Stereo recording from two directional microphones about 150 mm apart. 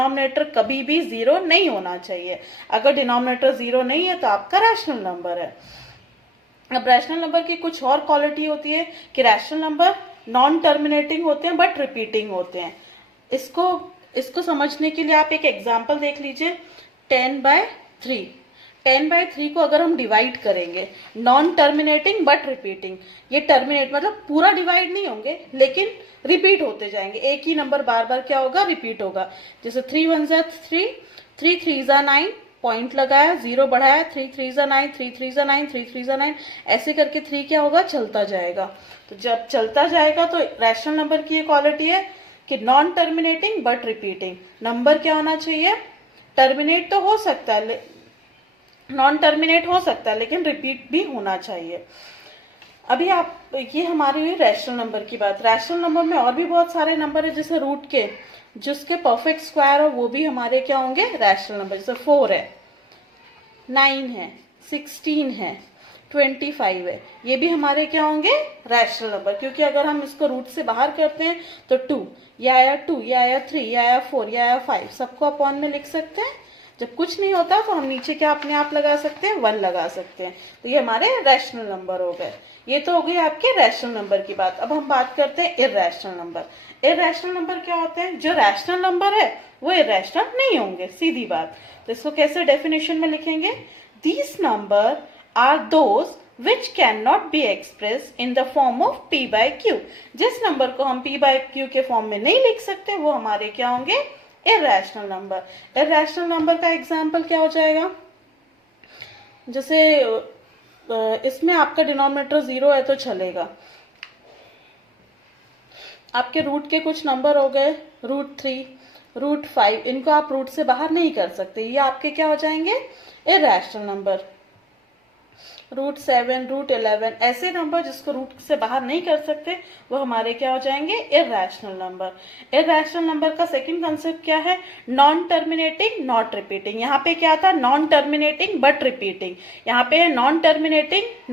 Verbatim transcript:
Denominator कभी भी zero नहीं होना चाहिए। अगर डिनोमिनेटर जीरो नहीं है तो आपका रैशनल नंबर है। अब रैशनल नंबर की कुछ और क्वालिटी होती है कि रैशनल नंबर नॉन टर्मिनेटिंग होते हैं बट रिपीटिंग होते हैं। इसको इसको समझने के लिए आप एक एग्जांपल देख लीजिए। Ten by three ten by three को अगर हम डिवाइड करेंगे, नॉन टर्मिनेटिंग बट रिपीटिंग, ये टर्मिनेट मतलब पूरा डिवाइड नहीं होंगे लेकिन रिपीट होते जाएंगे, एक ही नंबर बार बार क्या होगा, रिपीट होगा। जैसे थ्री वन जा थ्री, थ्री थ्री जा नाइन, पॉइंट लगाया, जीरो बढ़ाया, थ्री थ्री जा नाइन, थ्री थ्री जा नाइन, थ्री थ्री जा नाइन, ऐसे करके थ्री क्या होगा, चलता जाएगा। तो जब चलता जाएगा तो रैशनल नंबर की ये क्वालिटी है कि non terminating but repeating. Number क्या होना चाहिए, टर्मिनेट तो हो सकता है, नॉन टर्मिनेट हो सकता है लेकिन रिपीट भी होना चाहिए। अभी आप ये हमारी हुई रैशनल नंबर की बात। रैशनल नंबर में और भी बहुत सारे नंबर है, जैसे रूट के जिसके परफेक्ट स्क्वायर हो वो भी हमारे क्या होंगे, रैशनल नंबर। जैसे फोर है, नाइन है, सिक्सटीन है, ट्वेंटी फाइव है, ये भी हमारे क्या होंगे, रैशनल नंबर। क्योंकि अगर हम इसको रूट से बाहर करते हैं तो टू, ये आया टू, ये आया थ्री, ये आया फोर, ये आया फाइव, सबको अपॉन में लिख सकते हैं। जब कुछ नहीं होता तो हम नीचे क्या अपने आप लगा सकते हैं, वन लगा सकते हैं। तो ये हमारे रैशनल नंबर हो गए। ये तो हो गई आपके रैशनल नंबर की बात। अब हम बात करते हैं इरैशनल नंबर। इरैशनल नंबर क्या होते हैं, जो रैशनल नंबर है वो इरैशनल नहीं होंगे, सीधी बात। तो इसको कैसे डेफिनेशन में लिखेंगे, these number are those which cannot be expressed in the form of p by q। जिस नंबर को हम p by q के फॉर्म में नहीं लिख सकते वो हमारे क्या होंगे, इरैशनल नंबर। इरैशनल नंबर का एग्जाम्पल क्या हो जाएगा, जैसे इसमें आपका डिनोमिनेटर जीरो है तो चलेगा। आपके रूट के कुछ नंबर हो गए, रूट थ्री, रूट फाइव, इनको आप रूट से बाहर नहीं कर सकते, ये आपके क्या हो जाएंगे, irrational number. Root seven, root eleven, ऐसे नंबर जिसको रूट से बाहर नहीं कर सकते वो हमारे क्या हो जाएंगे, इरैशनल नंबर। इरैशनल नंबर का सेकंड कंसेप्ट क्या है, नॉन टर्मिनेटिंग नॉट रिपीटिंग। यहाँ पे क्या था, नॉन टर्मिनेटिंग बट रिपीटिंग, यहाँ पे है नॉन टर्मिनेटिंग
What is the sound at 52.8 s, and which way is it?
A woman's voice, 15° right (ahead or behind).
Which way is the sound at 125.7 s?
25° right (ahead or behind).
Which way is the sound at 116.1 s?
20° right (ahead or behind).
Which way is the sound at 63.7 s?
30° right (ahead or behind).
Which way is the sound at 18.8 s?
30° right (ahead or behind).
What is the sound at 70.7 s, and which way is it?
A woman's voice, 30° right (ahead or behind).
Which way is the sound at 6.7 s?
20° right (ahead or behind).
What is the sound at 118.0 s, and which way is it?
A woman's voice, 25° right (ahead or behind).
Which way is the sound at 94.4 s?
15° right (ahead or behind).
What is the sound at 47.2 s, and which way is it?
A woman's voice, 25° right (ahead or behind).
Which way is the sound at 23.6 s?
25° right (ahead or behind).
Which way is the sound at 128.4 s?
5° right (ahead or behind).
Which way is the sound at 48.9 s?
20° right (ahead or behind).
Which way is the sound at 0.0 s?
15° right (ahead or behind).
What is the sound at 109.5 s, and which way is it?
A woman's voice, 25° right (ahead or behind).